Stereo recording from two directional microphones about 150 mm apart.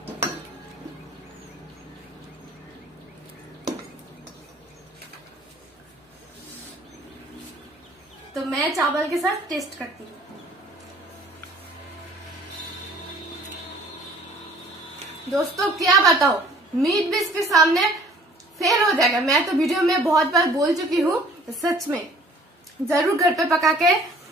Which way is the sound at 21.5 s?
Centre (ahead or behind).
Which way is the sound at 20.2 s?
25° right (ahead or behind).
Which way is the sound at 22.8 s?
20° right (ahead or behind).